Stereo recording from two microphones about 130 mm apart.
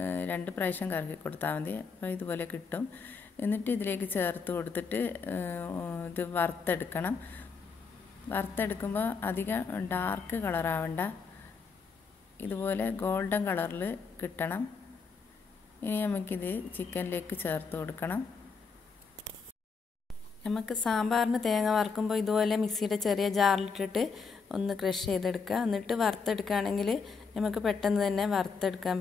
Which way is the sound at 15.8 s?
15° left (ahead or behind).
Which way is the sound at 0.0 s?
15° left (ahead or behind).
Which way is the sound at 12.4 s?
15° left (ahead or behind).